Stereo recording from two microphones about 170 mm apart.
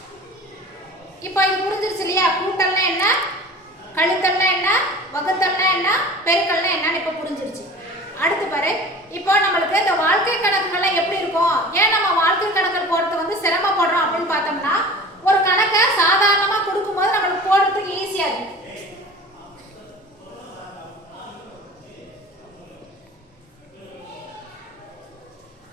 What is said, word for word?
இப்போ இது புரிஞ்சிருச்சு இல்லையா? கூட்டல்னா என்ன, கழித்தல்னா என்ன, வகுத்தல்னா என்ன, பெருக்கல்னா என்னன்னு இப்போ புரிஞ்சிருச்சு. அடுத்து பாரு, இப்போ நம்மளுக்கு இந்த வாழ்க்கை கணக்குகள்லாம் எப்படி இருக்கும், ஏன் நம்ம வாழ்க்கை கணக்குகள் போடுறது வந்து சிரமப்படுறோம் அப்படின்னு பார்த்தோம்னா, ஒரு கணக்கை சாதாரணமாக கொடுக்கும்போது நம்மளுக்கு போடுறதுக்கு ஈஸியா இருக்கு.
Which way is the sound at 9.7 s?
15° left (ahead or behind).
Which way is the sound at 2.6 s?
15° left (ahead or behind).